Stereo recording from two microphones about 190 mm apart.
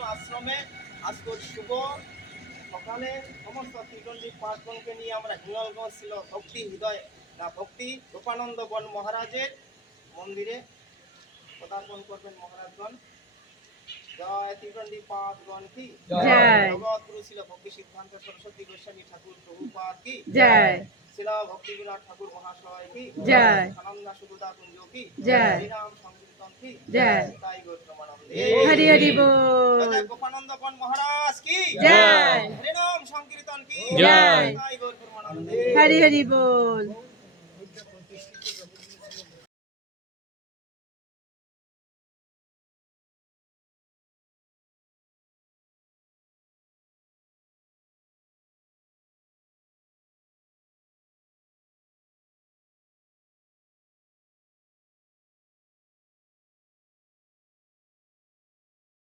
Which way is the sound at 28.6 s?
55° right (ahead or behind).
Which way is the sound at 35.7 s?
55° right (ahead or behind).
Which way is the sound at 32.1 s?
55° right (ahead or behind).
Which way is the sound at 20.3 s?
55° right (ahead or behind).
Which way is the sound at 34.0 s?
55° right (ahead or behind).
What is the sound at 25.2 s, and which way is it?
A man's voice, 55° right (ahead or behind).